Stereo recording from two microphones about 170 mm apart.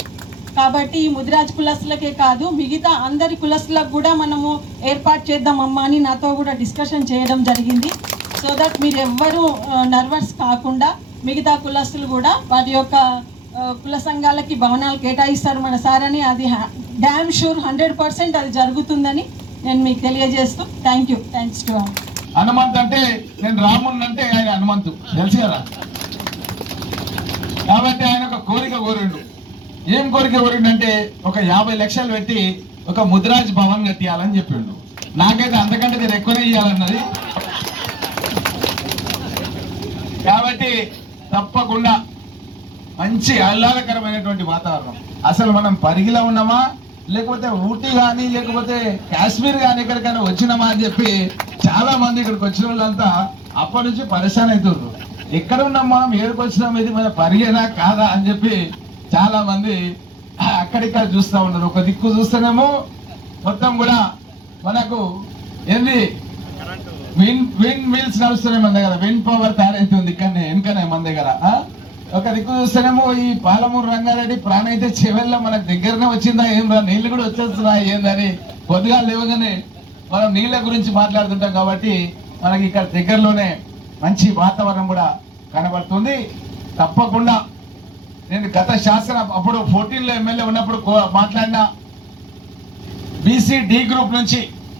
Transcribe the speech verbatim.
కాబట్టి ఈ ముదిరాజ్ కులస్తులకే కాదు మిగతా అందరి కులస్తులకు కూడా మనము ఏర్పాటు చేద్దామమ్మా అని నాతో కూడా డిస్కషన్ చేయడం జరిగింది. సో దట్ మీరు ఎవ్వరూ నర్వస్ కాకుండా మిగతా కులస్తులు కూడా వారి యొక్క కుల సంఘాలకి భవనాలు కేటాయిస్తారు మన సార్ అని, అది డ్యామ్ షూర్ హండ్రెడ్ పర్సెంట్ అది జరుగుతుందని నేను మీకు తెలియజేస్తూ thank you. Thanks to Hanumanth అంటే నేను రాముని అంటే ఆయన హనుమంతు తెలుసు కదా. కాబట్టి ఆయన ఒక కోరిక కోరిండు. ఏం కోరిక కోరిండంటే ఒక యాభై లక్షలు పెట్టి ఒక ముదిరాజ్ భవన్ కట్టియాలని చెప్పిండు. నాకైతే అంతకంటే నేను ఎక్కువనే ఇవ్వాలన్నది. కాబట్టి తప్పకుండా మంచి ఆహ్లాదకరమైనటువంటి వాతావరణం. అసలు మనం పరిగిలో ఉన్నామా లేకపోతే ఊటీ కానీ లేకపోతే కాశ్మీర్ కానీ ఎక్కడికైనా వచ్చినామా అని చెప్పి చాలా మంది ఇక్కడికి వచ్చిన వాళ్ళంతా అప్పటి నుంచి పరేషాన్ అవుతున్నారు. ఎక్కడ ఉన్నాం మనం, ఏడుకు వచ్చినాం, ఇది మన పరిగేనా కాదా అని చెప్పి చాలా మంది అక్కడిక్కడ చూస్తూ ఉన్నారు. ఒక దిక్కు చూస్తేనేమో మొత్తం కూడా మనకు ఏంది విన్ విన్ మిల్స్ నడుస్తున్నాయి మన దగ్గర, విండ్ పవర్ తయారైతుంది ఇక్కడనే వెనుకనే మన దగ్గర. ఒక దిక్కు చూస్తేనేమో ఈ పాలమూరు రంగారెడ్డి ప్రాణైతే చివరిలో మనకు దగ్గరనే వచ్చిందా ఏం రా, నీళ్లు కూడా వచ్చేస్తున్నా ఏందని కొద్దిగా లేవగానే మనం నీళ్ళ గురించి మాట్లాడుతుంటాం. కాబట్టి మనకి ఇక్కడ దగ్గరలోనే మంచి వాతావరణం కూడా కనబడుతుంది. తప్పకుండా నేను గత శాసన అప్పుడు ఫోర్టీన్లో ఎమ్మెల్యే ఉన్నప్పుడు మాట్లాడిన బీసీ డి గ్రూప్ నుంచి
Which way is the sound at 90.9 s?
25° right (ahead or behind).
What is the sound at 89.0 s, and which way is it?
A man's voice, 25° right (ahead or behind).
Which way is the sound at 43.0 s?
30° right (ahead or behind).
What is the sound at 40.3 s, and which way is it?
A man's voice, 30° right (ahead or behind).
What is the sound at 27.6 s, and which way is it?
A man's voice, 35° right (ahead or behind).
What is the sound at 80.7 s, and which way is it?
A man's voice, 25° right (ahead or behind).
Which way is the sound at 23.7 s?
35° right (ahead or behind).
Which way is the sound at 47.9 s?
25° right (ahead or behind).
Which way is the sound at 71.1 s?
35° right (ahead or behind).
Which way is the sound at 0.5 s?
40° right (ahead or behind).